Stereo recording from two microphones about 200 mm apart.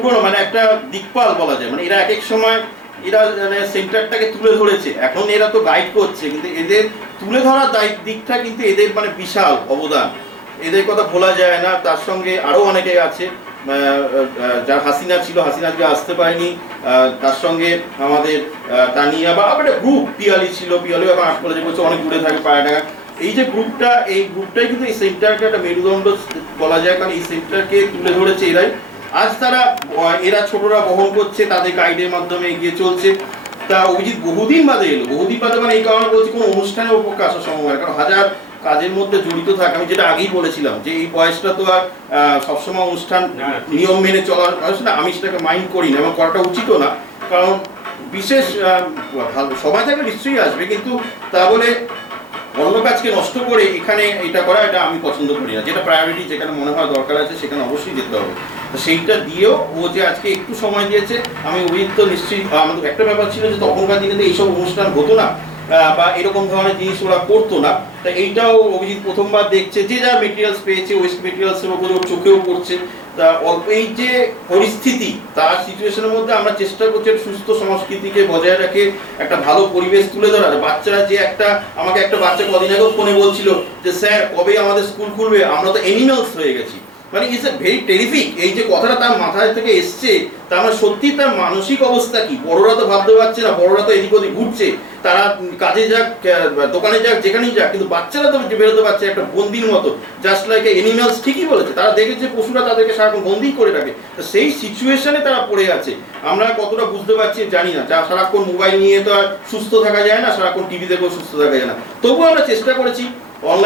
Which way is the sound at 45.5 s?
5° left (ahead or behind).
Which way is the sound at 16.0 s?
15° left (ahead or behind).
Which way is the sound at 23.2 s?
5° left (ahead or behind).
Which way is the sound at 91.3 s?
5° left (ahead or behind).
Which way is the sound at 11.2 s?
5° left (ahead or behind).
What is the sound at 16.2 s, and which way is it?
A man's voice, 5° left (ahead or behind).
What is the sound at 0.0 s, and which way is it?
Speech, 10° left (ahead or behind).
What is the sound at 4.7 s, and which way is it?
A man's voice, 20° left (ahead or behind).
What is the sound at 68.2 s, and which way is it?
Speech, 5° left (ahead or behind).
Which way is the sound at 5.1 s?
5° left (ahead or behind).